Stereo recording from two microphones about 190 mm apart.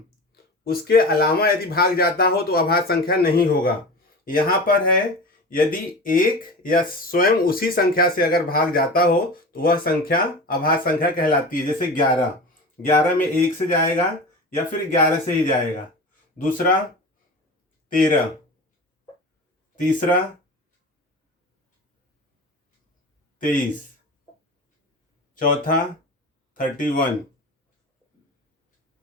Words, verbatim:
उसके अलावा यदि भाग जाता हो तो अभाज्य संख्या नहीं होगा। यहाँ पर है यदि एक या स्वयं उसी संख्या से अगर भाग जाता हो तो वह संख्या अभाज्य संख्या कहलाती है। जैसे ग्यारह, ग्यारह में एक से जाएगा या फिर ग्यारह से ही जाएगा। दूसरा तेरह, तीसरा तेईस, चौथा थर्टी वन,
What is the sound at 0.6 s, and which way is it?
Speech, 50° left (ahead or behind).